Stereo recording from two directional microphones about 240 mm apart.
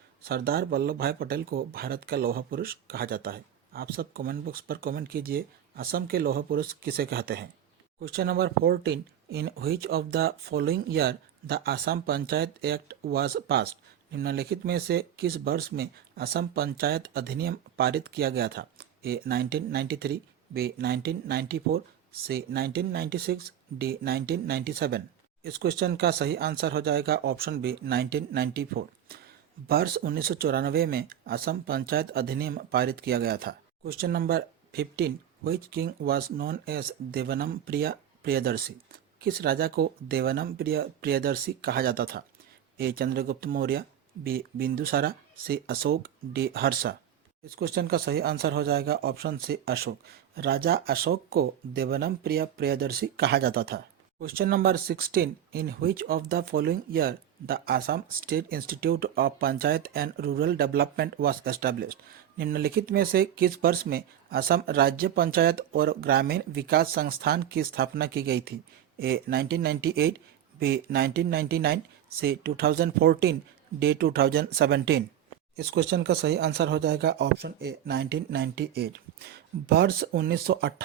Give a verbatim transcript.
सरदार वल्लभ भाई पटेल को भारत का लौह पुरुष कहा जाता है। आप सब कमेंट बॉक्स पर कमेंट कीजिए, असम के लौह पुरुष किसे कहते हैं। Question number fourteen, in which of the following year the Assam panchayat act was passed. निम्नलिखित में से किस वर्ष में असम पंचायत अधिनियम पारित किया गया था। A nineteen ninety three, B nineteen ninety four, C nineteen ninety six, D nineteen ninety seven. इस क्वेश्चन का सही आंसर हो जाएगा option B nineteen ninety four. वर्ष उन्नीस सौ चौरानवे में असम पंचायत अधिनियम पारित किया गया था। Question number fifteen, which king was known as देवनम प्रिय प्रियदर्शी। किस राजा को देवनम प्रिय प्रियदर्शी कहा जाता था। ए चंद्रगुप्त मौर्य, बी बिंदुसारा, सी अशोक, डी हर्षा। इस क्वेश्चन का सही आंसर हो जाएगा ऑप्शन सी अशोक। राजा अशोक को देवनम प्रिय प्रियदर्शी कहा जाता था। Question number sixteen, in which of the following year the Assam state institute of panchayat and rural development was established. निम्नलिखित में से किस वर्ष में असम राज्य पंचायत और ग्रामीण विकास संस्थान की स्थापना की गई थी। A nineteen ninety eight, B nineteen ninety nine, C two thousand fourteen, D two thousand seventeen. इस क्वेश्चन का सही आंसर हो जाएगा option A nineteen ninety eight. वर्ष उन्नीस सौ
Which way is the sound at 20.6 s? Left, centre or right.
Right.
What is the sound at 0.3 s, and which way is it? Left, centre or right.
Speech, right.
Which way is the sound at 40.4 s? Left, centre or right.
Right.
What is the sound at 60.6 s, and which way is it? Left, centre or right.
Speech, right.